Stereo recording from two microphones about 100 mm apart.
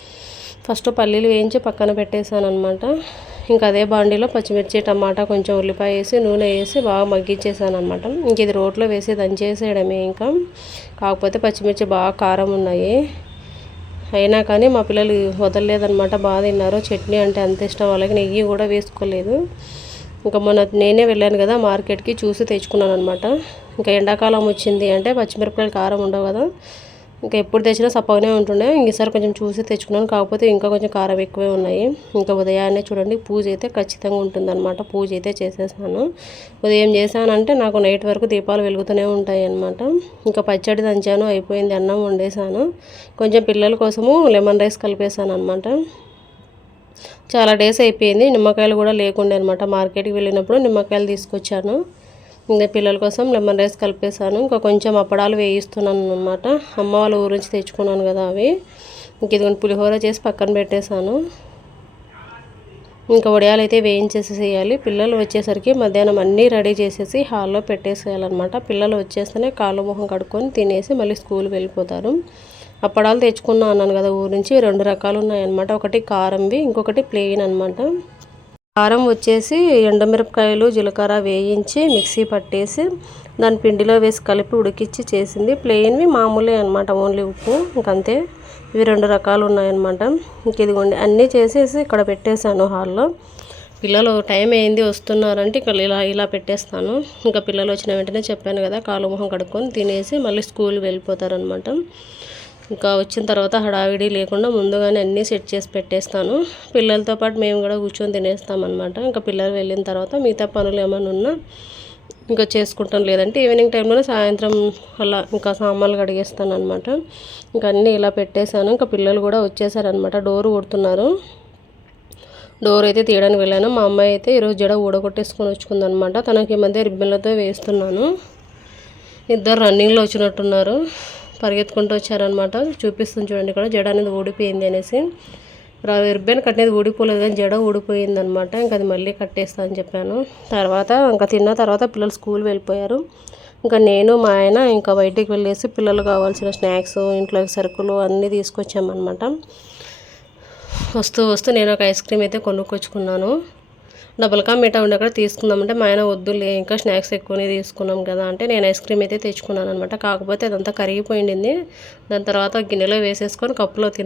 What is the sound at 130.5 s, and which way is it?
Speech, 20° left (ahead or behind).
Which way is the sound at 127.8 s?
45° left (ahead or behind).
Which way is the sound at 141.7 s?
5° left (ahead or behind).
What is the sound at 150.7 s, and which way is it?
Speech, 15° left (ahead or behind).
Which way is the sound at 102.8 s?
5° left (ahead or behind).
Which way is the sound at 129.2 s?
25° left (ahead or behind).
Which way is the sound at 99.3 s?
Centre (ahead or behind).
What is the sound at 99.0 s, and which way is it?
A woman's voice, 15° right (ahead or behind).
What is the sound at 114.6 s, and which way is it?
A woman's voice, 25° left (ahead or behind).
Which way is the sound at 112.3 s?
10° left (ahead or behind).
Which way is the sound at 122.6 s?
15° left (ahead or behind).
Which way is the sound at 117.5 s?
15° left (ahead or behind).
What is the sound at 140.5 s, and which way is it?
Speech, 15° left (ahead or behind).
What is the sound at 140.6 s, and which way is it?
Speech, 15° left (ahead or behind).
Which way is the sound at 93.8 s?
30° left (ahead or behind).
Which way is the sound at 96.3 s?
10° left (ahead or behind).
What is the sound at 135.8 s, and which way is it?
Speech, 30° left (ahead or behind).